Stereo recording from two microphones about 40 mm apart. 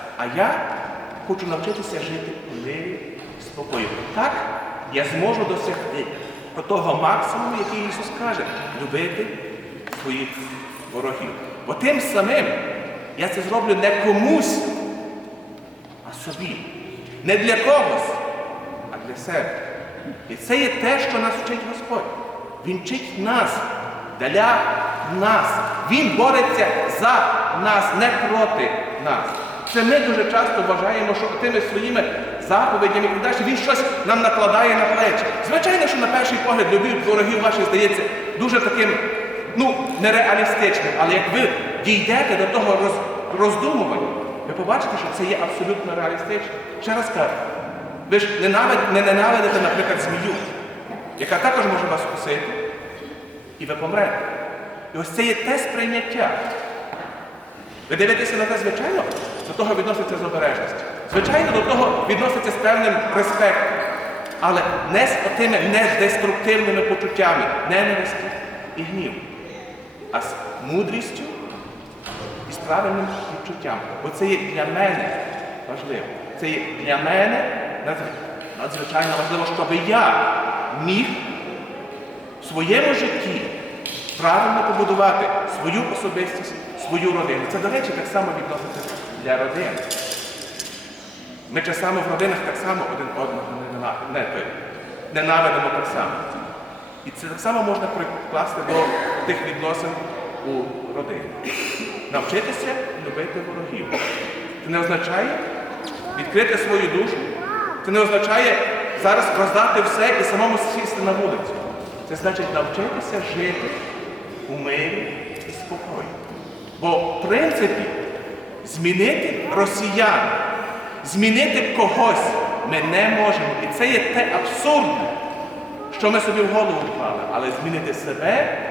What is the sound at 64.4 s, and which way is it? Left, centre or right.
A man's voice, centre.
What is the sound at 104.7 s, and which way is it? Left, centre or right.
A man's voice, centre.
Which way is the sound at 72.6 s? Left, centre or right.
Centre.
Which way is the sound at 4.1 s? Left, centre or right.
Centre.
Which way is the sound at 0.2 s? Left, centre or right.
Centre.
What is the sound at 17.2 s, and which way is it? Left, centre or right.
A man's voice, centre.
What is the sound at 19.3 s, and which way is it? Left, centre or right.
A man's voice, centre.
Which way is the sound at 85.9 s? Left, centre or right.
Centre.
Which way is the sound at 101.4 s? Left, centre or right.
Left.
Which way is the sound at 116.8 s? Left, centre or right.
Centre.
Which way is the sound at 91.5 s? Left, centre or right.
Centre.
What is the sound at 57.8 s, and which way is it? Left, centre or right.
A man's voice, centre.